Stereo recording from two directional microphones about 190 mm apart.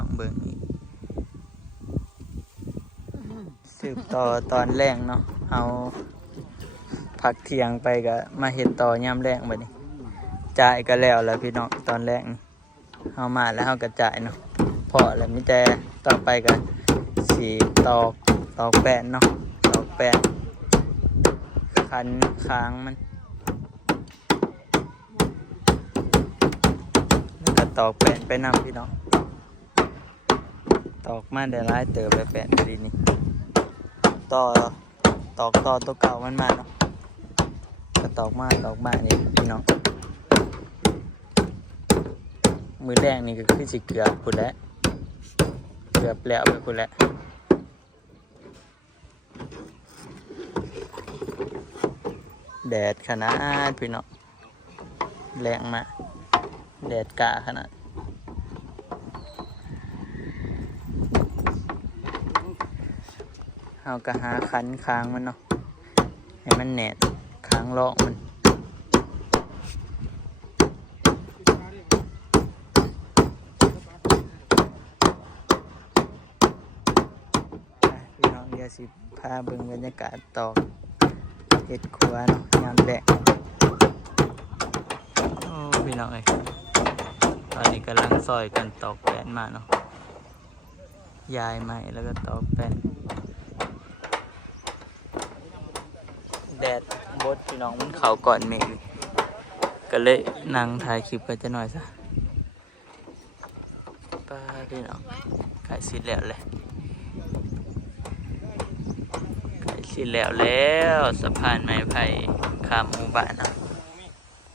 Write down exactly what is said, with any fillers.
เบิ่งอีกสืบต่อตอนแรกเนาะเอาผักเที่ยงไปก็มาเห็ดต่อยามแรกบัดนี้จ่ายก็แล้วแล้วพี่น้องตอนแรกนี่เอามาแล้วเอากระจ่ายเนาะพอแล้วมีแต่ต่อไปก็สีตอกตอกแป้นเนาะตอกแป้นคันค้างมันแล้วก็ตอกแป้นไปนำพี่น้องตอกมาได้หลายเติบไปแป้นดีนี่ต่อตอกต่อตัวเก่ามันมาเนาะก็ตอกมาตอกมานี่พี่น้องมือแดงนี่ก็คือสิเกือบพุ่นแล้วเกือบแล้วไปพุ่นแล้วแดดขนาดพี่น้องแรงมาแดดกะขนาดเอากระหาคันค้างมันเนาะให้มันแหนดค้างลอกมันพี่น้องเดี๋ยวสิพาเบิ่งบรรยากาศตอกเห็ดขัวเนาะยามแดดโอ้พี่น้องเอ้ยตอนนี้กำลังซอยกันตอกแป้นมาเนาะยายใหม่แล้วก็ตอกแป้นแดดบดพี่น้องมันเข่าก่อนเมฆก็เลยนั่งถ่ายคลิปกันจะหน่อยซะป้าพี่น้องไก่สิแล้วเลยไก่สิแล้วแล้วสะพานไม้ไผ่ข้ามหมู่บ้านเนาะ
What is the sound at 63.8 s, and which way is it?
Speech, 15° left (ahead or behind).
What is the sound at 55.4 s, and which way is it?
Speech, 20° left (ahead or behind).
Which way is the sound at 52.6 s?
20° left (ahead or behind).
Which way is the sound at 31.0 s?
10° left (ahead or behind).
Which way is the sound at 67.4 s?
15° left (ahead or behind).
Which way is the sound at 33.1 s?
25° left (ahead or behind).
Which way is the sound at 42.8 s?
20° left (ahead or behind).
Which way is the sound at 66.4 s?
15° left (ahead or behind).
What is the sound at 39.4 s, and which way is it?
Music, 15° left (ahead or behind).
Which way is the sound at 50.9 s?
Centre (ahead or behind).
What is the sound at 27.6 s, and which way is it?
Speech, 15° left (ahead or behind).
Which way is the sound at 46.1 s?
20° left (ahead or behind).